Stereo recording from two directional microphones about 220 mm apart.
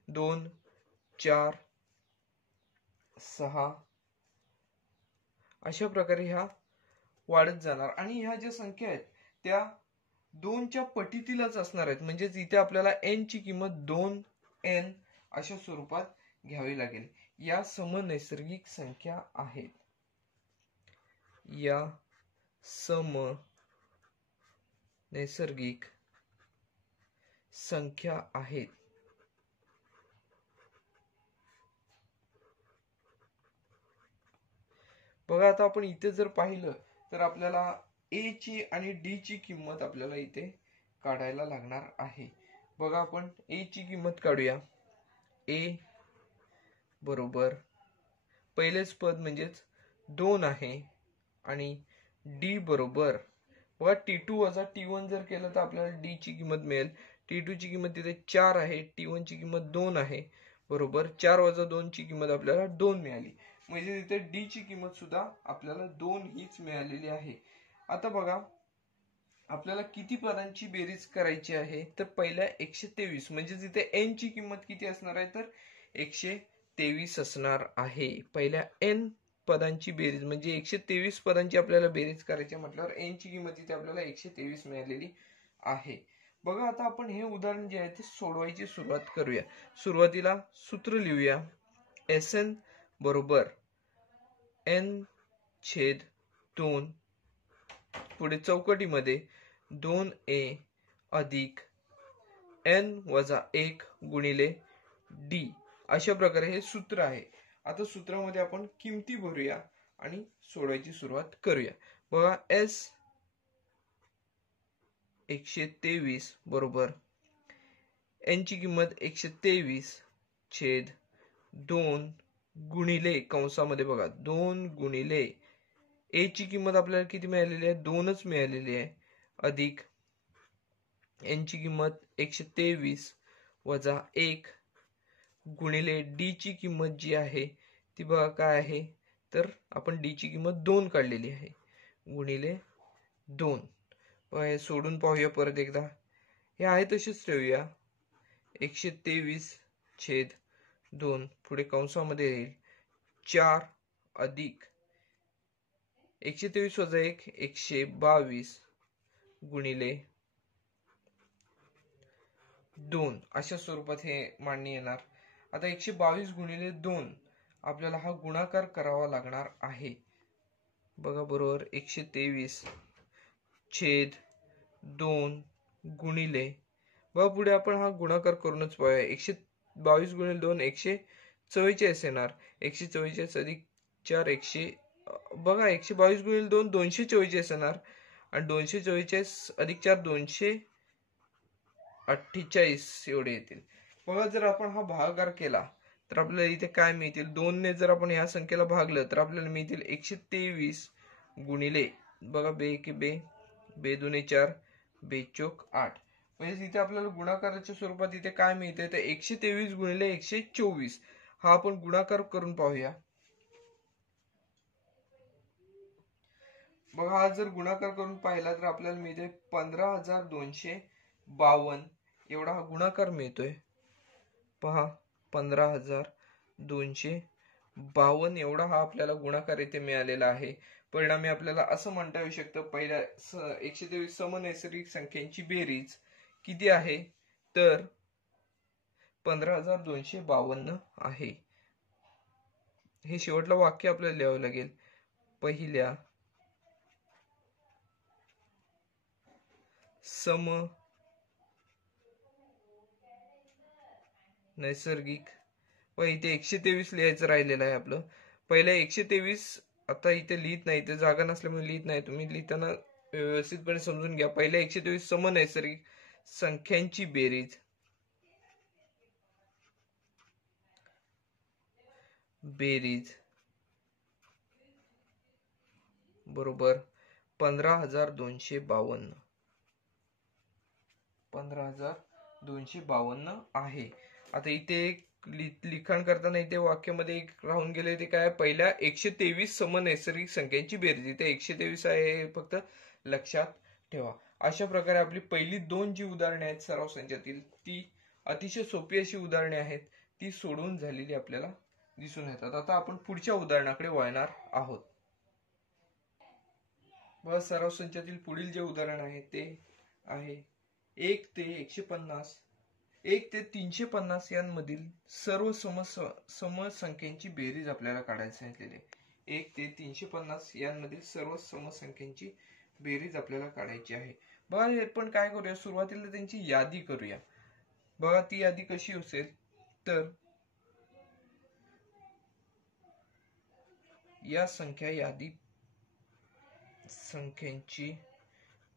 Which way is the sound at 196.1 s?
50° left (ahead or behind).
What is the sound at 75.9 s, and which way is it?
Speech, 40° left (ahead or behind).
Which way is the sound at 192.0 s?
50° left (ahead or behind).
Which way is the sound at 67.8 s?
45° left (ahead or behind).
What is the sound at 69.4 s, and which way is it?
Speech, 45° left (ahead or behind).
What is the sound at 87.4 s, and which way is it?
Speech, 45° left (ahead or behind).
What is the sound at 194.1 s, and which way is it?
Speech, 35° left (ahead or behind).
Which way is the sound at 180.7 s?
45° left (ahead or behind).